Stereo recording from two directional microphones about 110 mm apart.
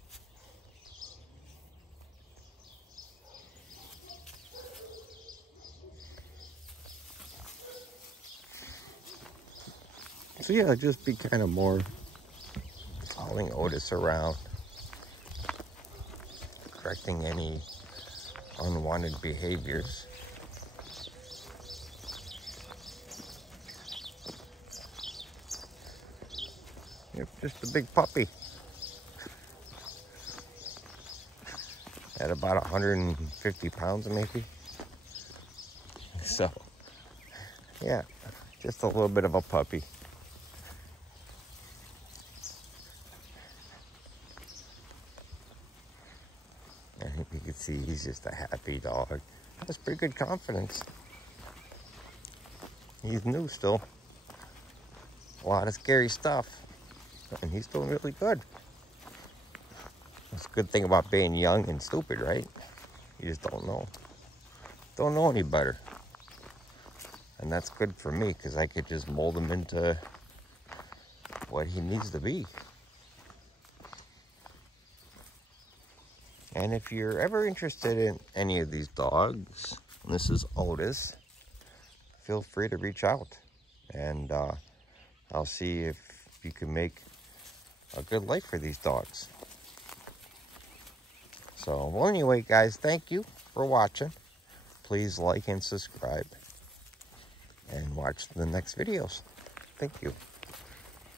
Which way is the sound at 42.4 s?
25° left (ahead or behind).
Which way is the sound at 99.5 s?
15° left (ahead or behind).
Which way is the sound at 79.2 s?
65° left (ahead or behind).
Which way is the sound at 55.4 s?
35° left (ahead or behind).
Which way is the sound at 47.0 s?
35° left (ahead or behind).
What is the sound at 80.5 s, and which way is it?
Speech, 30° left (ahead or behind).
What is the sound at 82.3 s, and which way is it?
Speech, 25° left (ahead or behind).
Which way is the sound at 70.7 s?
25° left (ahead or behind).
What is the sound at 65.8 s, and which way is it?
Walk, 10° left (ahead or behind).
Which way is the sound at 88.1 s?
40° left (ahead or behind).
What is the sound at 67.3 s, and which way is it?
Speech, 35° left (ahead or behind).